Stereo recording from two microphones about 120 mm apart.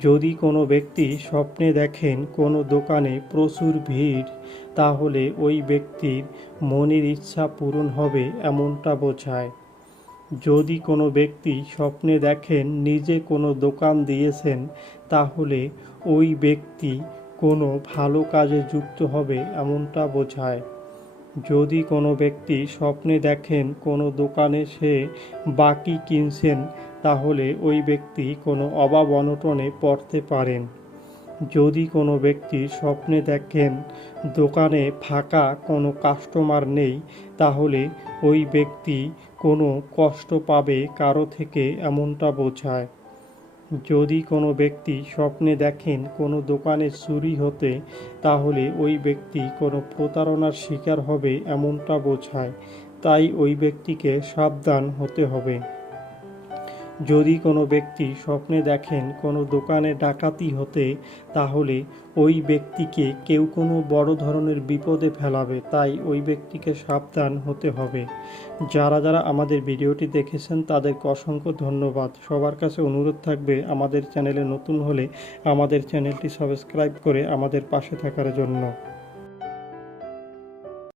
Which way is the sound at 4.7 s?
45° left (ahead or behind).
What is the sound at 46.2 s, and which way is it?
Speech, 40° left (ahead or behind).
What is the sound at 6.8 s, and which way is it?
Speech, 45° left (ahead or behind).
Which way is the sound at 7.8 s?
35° left (ahead or behind).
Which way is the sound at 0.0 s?
45° left (ahead or behind).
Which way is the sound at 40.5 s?
55° left (ahead or behind).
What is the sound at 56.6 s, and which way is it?
Speech, 45° left (ahead or behind).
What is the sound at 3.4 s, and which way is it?
Music, 35° left (ahead or behind).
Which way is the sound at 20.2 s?
50° left (ahead or behind).